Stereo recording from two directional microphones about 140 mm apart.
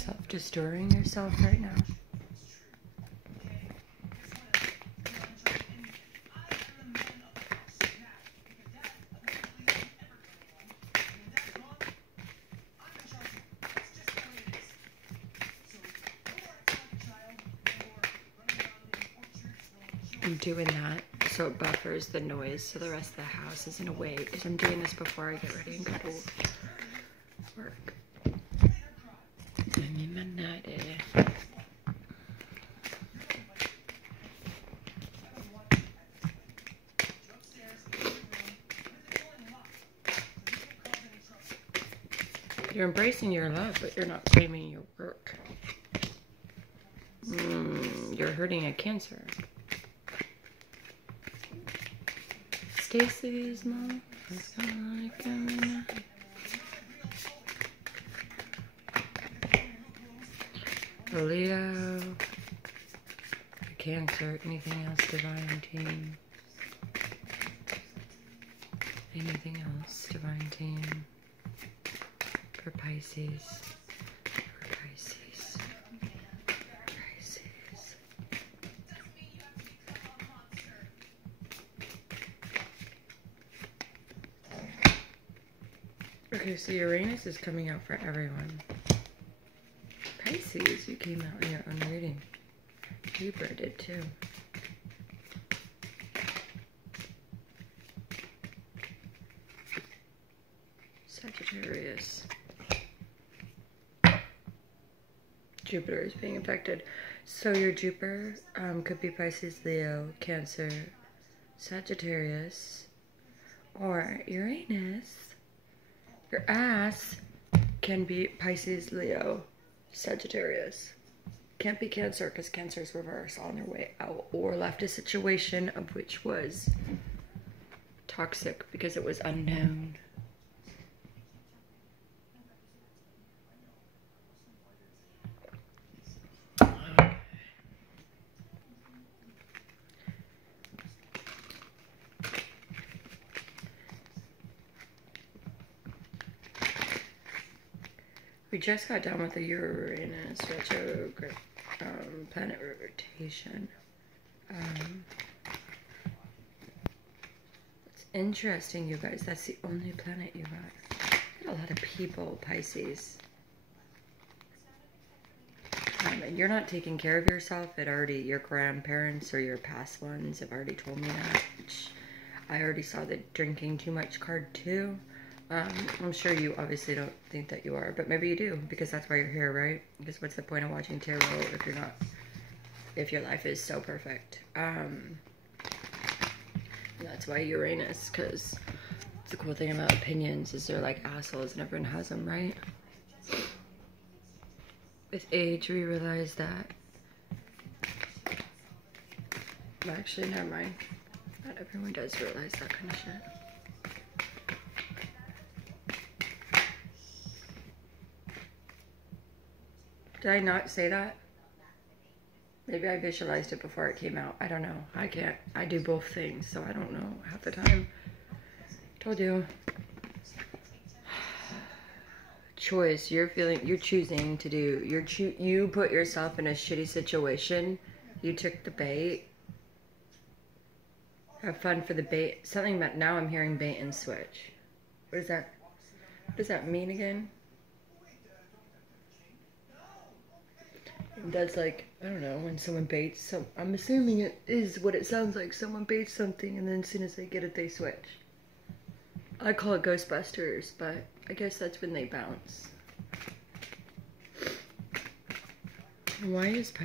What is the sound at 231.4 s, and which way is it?
Speech, 35° left (ahead or behind).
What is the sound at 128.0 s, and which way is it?
Speech, 40° left (ahead or behind).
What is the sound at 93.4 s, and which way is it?
Typing, 35° left (ahead or behind).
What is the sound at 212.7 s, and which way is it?
Speech, 30° left (ahead or behind).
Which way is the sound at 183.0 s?
30° left (ahead or behind).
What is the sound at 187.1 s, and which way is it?
Speech, 30° left (ahead or behind).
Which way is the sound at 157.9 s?
30° left (ahead or behind).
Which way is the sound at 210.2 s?
30° left (ahead or behind).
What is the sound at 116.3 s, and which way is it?
Speech, 30° left (ahead or behind).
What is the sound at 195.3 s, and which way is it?
Speech, 30° left (ahead or behind).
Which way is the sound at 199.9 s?
30° left (ahead or behind).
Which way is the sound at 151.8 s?
30° left (ahead or behind).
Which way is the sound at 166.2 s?
30° left (ahead or behind).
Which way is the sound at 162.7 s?
25° right (ahead or behind).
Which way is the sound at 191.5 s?
30° left (ahead or behind).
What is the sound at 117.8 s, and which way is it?
Speech, 35° left (ahead or behind).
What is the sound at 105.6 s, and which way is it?
Speech, 35° left (ahead or behind).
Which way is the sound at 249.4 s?
35° left (ahead or behind).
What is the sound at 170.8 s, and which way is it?
Speech, centre (ahead or behind).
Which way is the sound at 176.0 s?
25° left (ahead or behind).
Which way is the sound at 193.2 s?
35° left (ahead or behind).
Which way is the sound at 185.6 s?
Centre (ahead or behind).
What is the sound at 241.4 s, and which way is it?
Speech, 40° left (ahead or behind).